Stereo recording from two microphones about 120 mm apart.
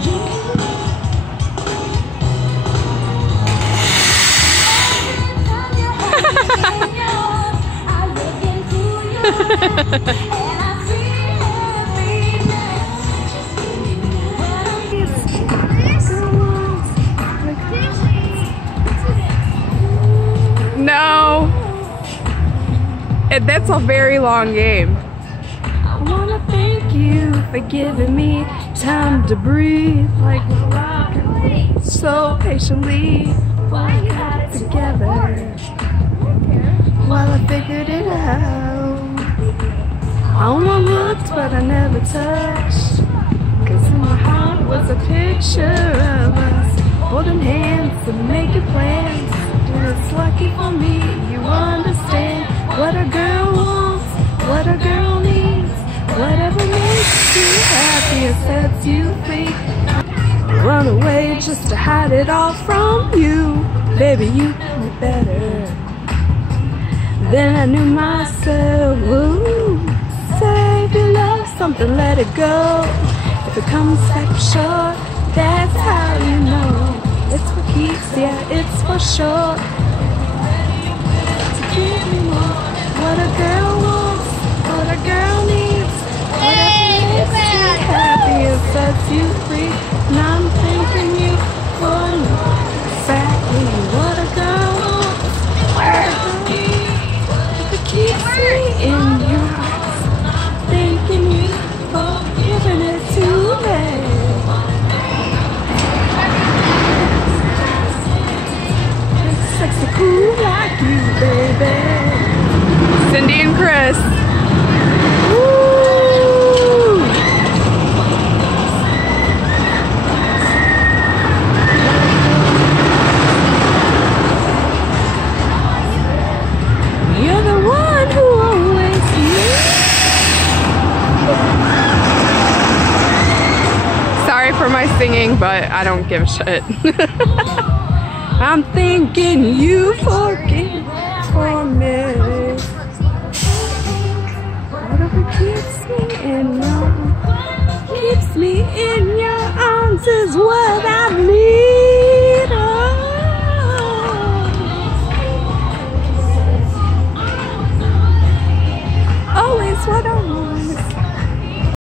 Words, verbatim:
No, that's a very long game. I wanna thank you for giving me time to breathe, like a rock, so patiently. While I got it together, while I figured it out. I looked, but I never touched, cause in my heart was a picture of us holding hands and making plans. It's lucky for me you understand what a girl wants, what a girl needs, whatever makes you happy or sets you free. Run away just to hide it all from you. Baby, you know better than I knew myself. Ooh. Say if you love something, let it go. If it comes back short, that's how you know. It's for keeps, yeah, it's for sure. To give me more, what a girl wants, what a girl needs, whatever makes you happy and sets you free. And I'm thanking you for exactly what a girl wants, what a girl needs. If it keeps me in your heart, thanking you for giving it to me. Sexy cool like you, baby. Cindy and Chris. Woo! You're the one who always hears. Sorry for my singing, but I don't give a shit. I'm thanking you for giving for me. Whatever keeps me in your keeps me in your arms is what I need. Oh, always what I want.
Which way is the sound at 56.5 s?
20° left (ahead or behind).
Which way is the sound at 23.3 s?
15° right (ahead or behind).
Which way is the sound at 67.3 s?
5° right (ahead or behind).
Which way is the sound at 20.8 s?
10° right (ahead or behind).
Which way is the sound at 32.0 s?
10° right (ahead or behind).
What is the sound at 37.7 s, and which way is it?
Speech, 10° right (ahead or behind).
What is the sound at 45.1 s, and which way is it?
Speech, 5° right (ahead or behind).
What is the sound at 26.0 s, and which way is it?
Speech, 50° left (ahead or behind).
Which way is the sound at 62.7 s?
5° right (ahead or behind).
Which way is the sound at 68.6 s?
5° right (ahead or behind).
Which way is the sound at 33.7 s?
50° left (ahead or behind).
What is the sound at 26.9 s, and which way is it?
Speech, 10° right (ahead or behind).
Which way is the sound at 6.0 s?
10° right (ahead or behind).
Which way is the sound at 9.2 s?
10° right (ahead or behind).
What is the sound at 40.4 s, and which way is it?
Speech, 5° right (ahead or behind).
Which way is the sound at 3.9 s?
15° left (ahead or behind).